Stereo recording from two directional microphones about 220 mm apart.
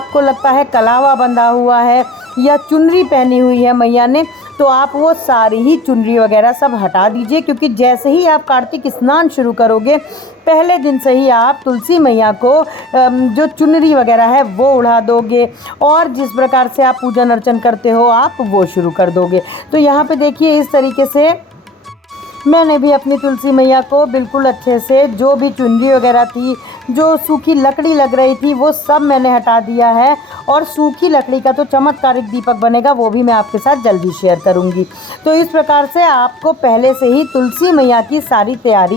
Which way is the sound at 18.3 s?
Centre (ahead or behind).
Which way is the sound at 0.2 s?
20° left (ahead or behind).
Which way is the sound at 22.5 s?
20° left (ahead or behind).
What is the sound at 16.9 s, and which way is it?
Speech, centre (ahead or behind).